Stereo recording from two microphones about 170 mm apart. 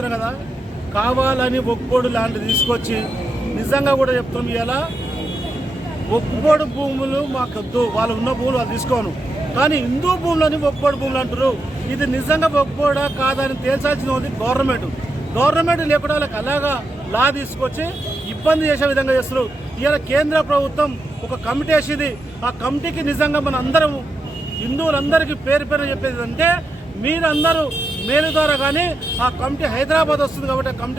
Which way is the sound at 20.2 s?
15° left (ahead or behind).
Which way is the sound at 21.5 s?
5° right (ahead or behind).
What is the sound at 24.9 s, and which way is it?
A man's voice, 10° right (ahead or behind).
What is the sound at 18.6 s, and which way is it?
A man's voice, 10° right (ahead or behind).